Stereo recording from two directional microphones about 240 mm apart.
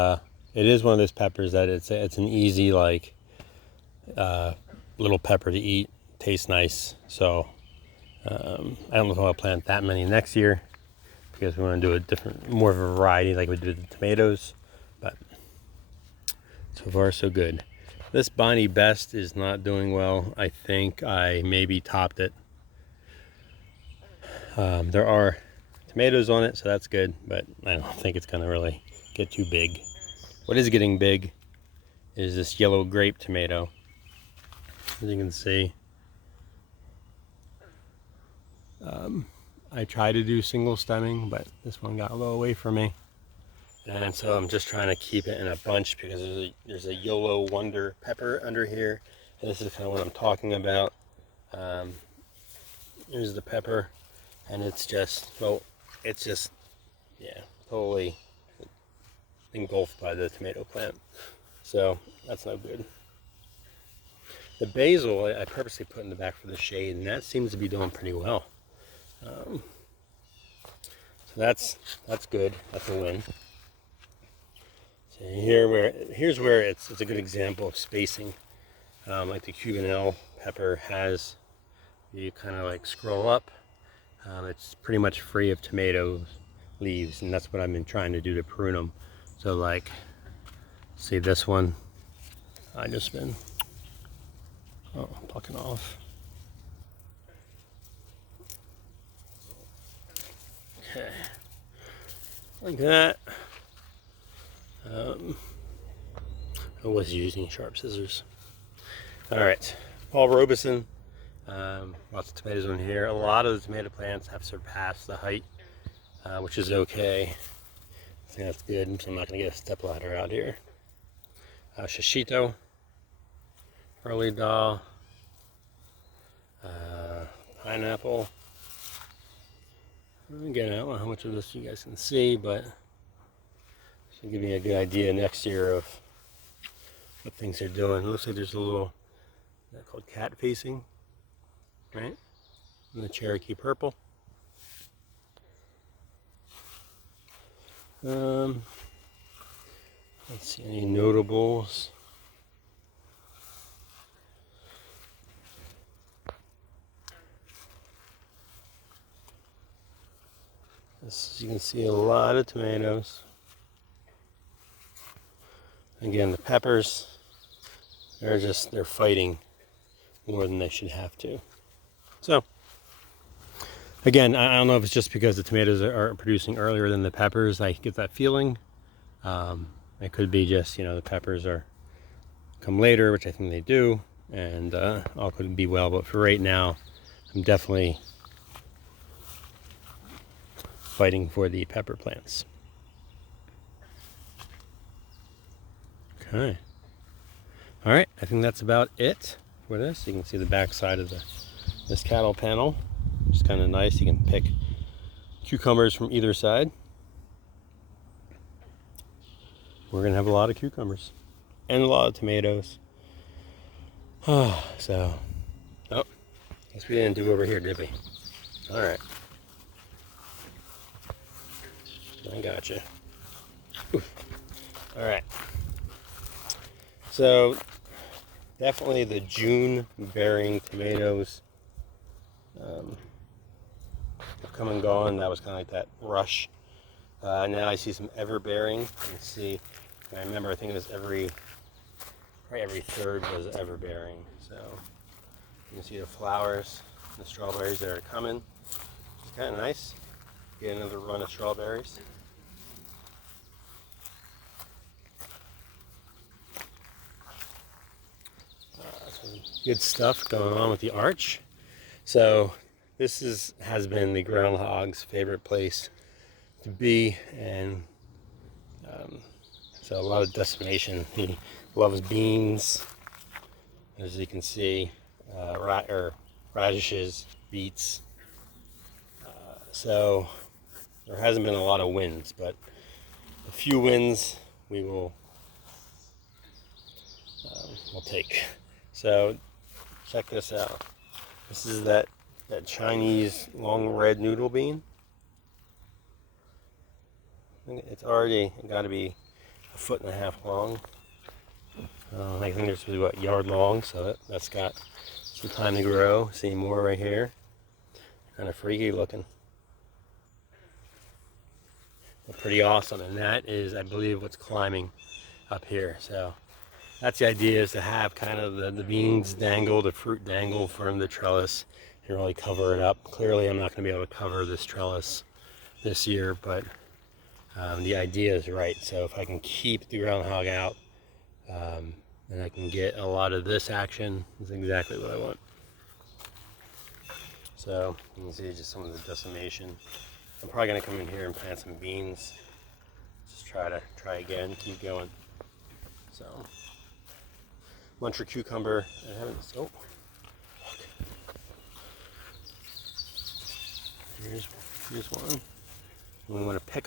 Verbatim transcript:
Uh, it is one of those peppers that it's it's an easy like uh, little pepper to eat. Tastes nice. So um, I don't know if I want to plant that many next year because we want to do a different, more of a variety like we did with the tomatoes. But so far so good. This Bonnie Best is not doing well. I think I maybe topped it. Um, there are tomatoes on it, so that's good, but I don't think it's going to really get too big. What is getting big is this yellow grape tomato. As you can see, um, I tried to do single stemming, but this one got a little away from me. And so I'm just trying to keep it in a bunch because there's a, there's a YOLO Wonder pepper under here. And this is kind of what I'm talking about. Um, here's the pepper, and it's just, well, it's just, yeah, totally engulfed by the tomato plant. So that's no good. The basil I purposely put in the back for the shade, and that seems to be doing pretty well. Um, so that's that's good. That's a win. So here where here's where it's it's a good example of spacing. Um, like the Cubanelle pepper has, you kind of like scroll up. Um, it's pretty much free of tomato leaves, and that's what I've been trying to do to prune them. So like, see this one, I just been oh plucking off. Okay, like that. Um, I was using sharp scissors. All right, Paul Robeson. Um, lots of tomatoes on here. A lot of the tomato plants have surpassed the height, uh, which is okay. I think that's good. So I'm not going to get a step ladder out here. Uh, Shishito, Early Doll, uh, pineapple. Again, I don't know how much of this you guys can see, but this will give me a good idea next year of what things are doing. It looks like there's a little, that's called cat facing, right? And the Cherokee purple. Um, let's see any notables. This, you can see a lot of tomatoes. Again, the peppers, they're just, they're fighting more than they should have to. So, again, I don't know if it's just because the tomatoes are producing earlier than the peppers. I get that feeling. Um, it could be just, you know, the peppers are come later, which I think they do, and uh, all could be well. But for right now, I'm definitely fighting for the pepper plants. Okay. All right, I think that's about it for this. You can see the back side of the this cattle panel. It's kind of nice. You can pick cucumbers from either side. We're gonna have a lot of cucumbers and a lot of tomatoes. Oh, so, oh, guess we didn't do over here, did we? All right. I gotcha. Oof. All right. So, definitely the June bearing tomatoes um, have come and gone. That was kind of like that rush. Uh, now I see some ever bearing. Let's see. I remember I think it was every right every third was ever bearing. So you can see the flowers, the strawberries that are coming. It's kind of nice. Get another run of strawberries. Uh, some good stuff going on with the arch. So this is has been the groundhog's favorite place to be, and um, so a lot of decimation. He loves beans, as you can see, uh, ra or radishes, beets. Uh, so there hasn't been a lot of wins, but a few wins we will uh, we'll take. So check this out. This is that that Chinese long red noodle bean. It's already got to be a foot and a half long. Uh, I think they're supposed to be what, yard long, so that, that's got some time to grow. See more right here. Kind of freaky looking. But pretty awesome, and that is, I believe, what's climbing up here. So that's the idea, is to have kind of the, the beans dangle, the fruit dangle from the trellis and really cover it up. Clearly I'm not going to be able to cover this trellis this year, but Um, the idea is right. So if I can keep the groundhog out, um, then I can get a lot of this action. That's exactly what I want. So you can see just some of the decimation. I'm probably going to come in here and plant some beans. Just try to try again, keep going. So muncher cucumber. I haven't. Oh, look. Here's here's one. We want to pick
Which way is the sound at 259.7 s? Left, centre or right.
Centre.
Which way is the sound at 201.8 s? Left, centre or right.
Centre.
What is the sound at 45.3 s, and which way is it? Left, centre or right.
Speech, centre.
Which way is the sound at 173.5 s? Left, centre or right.
Centre.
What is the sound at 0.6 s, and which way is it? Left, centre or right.
Speech, centre.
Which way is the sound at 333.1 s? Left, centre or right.
Centre.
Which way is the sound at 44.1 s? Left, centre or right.
Centre.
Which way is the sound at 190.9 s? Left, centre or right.
Centre.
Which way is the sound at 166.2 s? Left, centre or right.
Centre.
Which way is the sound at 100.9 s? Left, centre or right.
Centre.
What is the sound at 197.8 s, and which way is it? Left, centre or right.
Speech, left.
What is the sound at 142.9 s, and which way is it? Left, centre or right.
Speech, centre.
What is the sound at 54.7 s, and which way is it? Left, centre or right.
Speech, centre.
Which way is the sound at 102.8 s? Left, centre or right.
Left.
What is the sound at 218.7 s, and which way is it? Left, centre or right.
Speech, centre.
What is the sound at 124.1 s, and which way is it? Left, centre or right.
Speech, centre.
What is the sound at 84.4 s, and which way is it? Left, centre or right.
Speech, centre.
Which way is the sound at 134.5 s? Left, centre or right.
Centre.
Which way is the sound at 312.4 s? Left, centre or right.
Centre.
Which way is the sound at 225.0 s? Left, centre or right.
Centre.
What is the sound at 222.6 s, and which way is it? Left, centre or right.
Speech, centre.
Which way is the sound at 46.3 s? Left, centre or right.
Centre.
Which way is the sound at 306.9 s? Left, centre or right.
Left.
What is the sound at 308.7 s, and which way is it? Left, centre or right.
Speech, left.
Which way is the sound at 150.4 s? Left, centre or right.
Centre.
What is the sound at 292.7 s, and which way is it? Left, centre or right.
Speech, centre.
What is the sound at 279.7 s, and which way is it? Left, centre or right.
Speech, centre.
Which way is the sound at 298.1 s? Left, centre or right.
Centre.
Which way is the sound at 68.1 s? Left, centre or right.
Left.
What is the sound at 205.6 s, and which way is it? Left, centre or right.
Speech, centre.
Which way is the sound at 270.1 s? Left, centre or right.
Centre.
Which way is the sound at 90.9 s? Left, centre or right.
Centre.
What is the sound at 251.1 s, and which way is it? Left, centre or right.
Speech, centre.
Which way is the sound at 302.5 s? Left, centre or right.
Centre.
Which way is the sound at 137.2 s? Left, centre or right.
Centre.